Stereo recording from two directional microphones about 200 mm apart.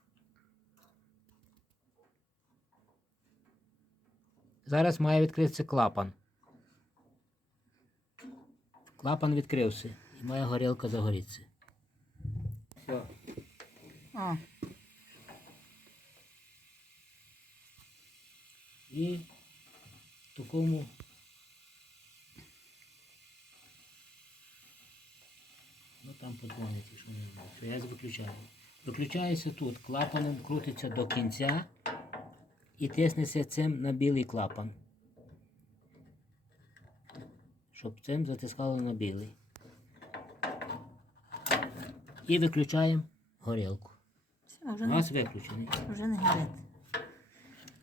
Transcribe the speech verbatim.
Зараз має відкритися клапан. Клапан відкрився. І моя горілка загоріться. Все. А. І в такому ну там подзвонить, якщо не знаю. То я виключаю. Виключається тут. Клапаном крутиться до кінця і тиснеться цим на білий клапан. Щоб цим затискало на білий. І виключаємо горілку. Все, вже у нас не... виключений. Вже не горить.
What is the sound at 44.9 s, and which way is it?
Speech, 35° left (ahead or behind).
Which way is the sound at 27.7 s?
50° left (ahead or behind).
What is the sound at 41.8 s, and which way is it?
Mechanisms, 55° left (ahead or behind).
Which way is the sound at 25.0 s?
5° left (ahead or behind).